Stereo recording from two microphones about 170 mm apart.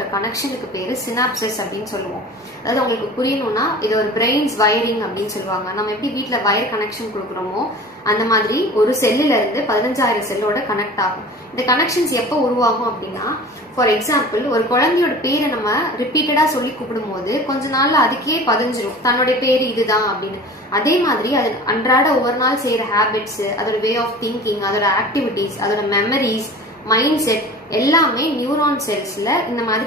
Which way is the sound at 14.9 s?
20° left (ahead or behind).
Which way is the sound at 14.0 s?
20° left (ahead or behind).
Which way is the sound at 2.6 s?
20° left (ahead or behind).